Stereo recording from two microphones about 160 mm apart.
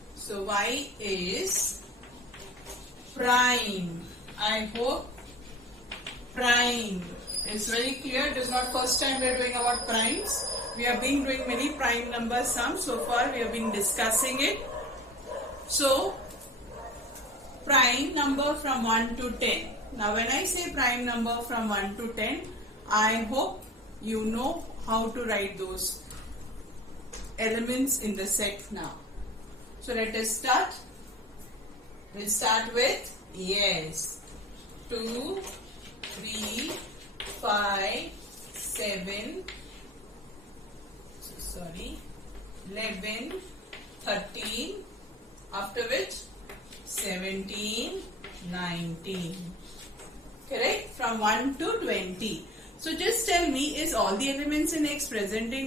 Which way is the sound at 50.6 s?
20° right (ahead or behind).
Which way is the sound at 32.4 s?
20° right (ahead or behind).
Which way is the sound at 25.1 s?
20° right (ahead or behind).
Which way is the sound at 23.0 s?
20° right (ahead or behind).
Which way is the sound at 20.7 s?
20° right (ahead or behind).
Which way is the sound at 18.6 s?
40° right (ahead or behind).